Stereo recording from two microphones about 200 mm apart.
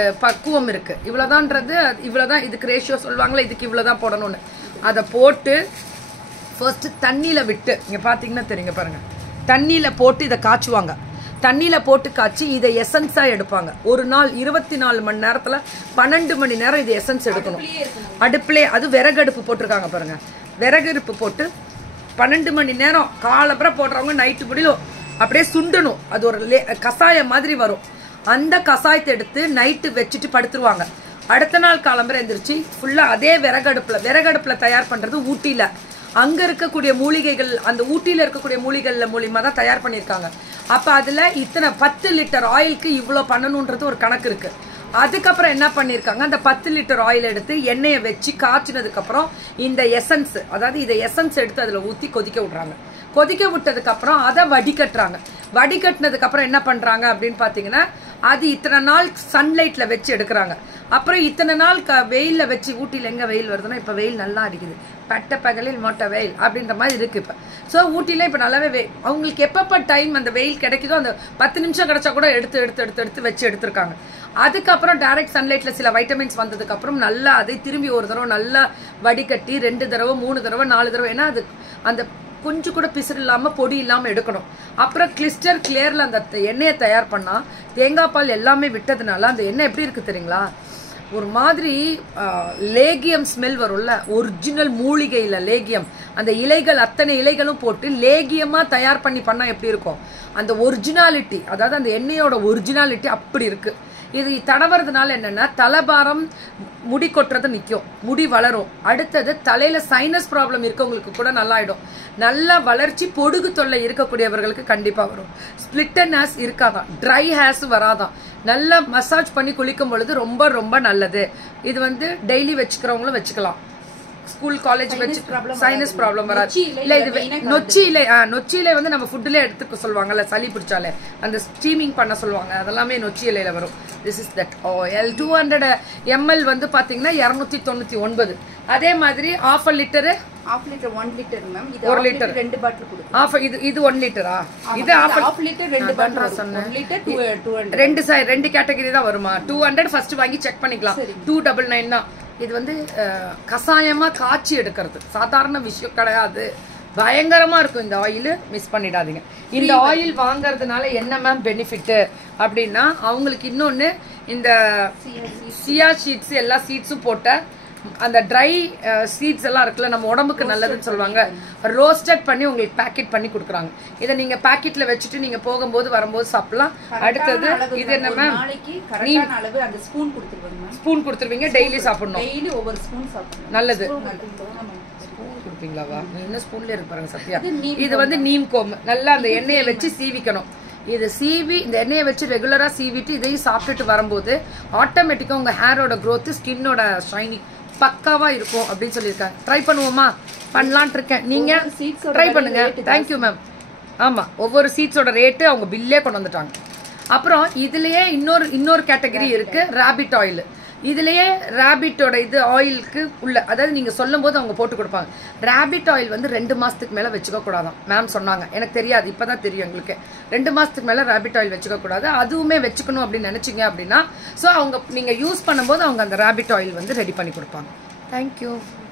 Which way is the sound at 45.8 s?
15° left (ahead or behind).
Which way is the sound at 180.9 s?
10° left (ahead or behind).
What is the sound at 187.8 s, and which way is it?
A woman's voice, 15° left (ahead or behind).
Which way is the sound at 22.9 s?
10° left (ahead or behind).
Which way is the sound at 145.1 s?
20° right (ahead or behind).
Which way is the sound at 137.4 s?
10° left (ahead or behind).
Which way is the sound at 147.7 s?
10° left (ahead or behind).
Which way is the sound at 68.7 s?
15° left (ahead or behind).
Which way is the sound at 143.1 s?
10° left (ahead or behind).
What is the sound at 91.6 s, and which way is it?
A woman's voice, 10° left (ahead or behind).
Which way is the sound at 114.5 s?
10° left (ahead or behind).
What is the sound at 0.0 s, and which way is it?
A woman's voice, 10° left (ahead or behind).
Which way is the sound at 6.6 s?
10° left (ahead or behind).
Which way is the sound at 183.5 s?
10° left (ahead or behind).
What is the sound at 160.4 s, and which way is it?
A woman's voice, 5° left (ahead or behind).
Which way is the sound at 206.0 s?
10° left (ahead or behind).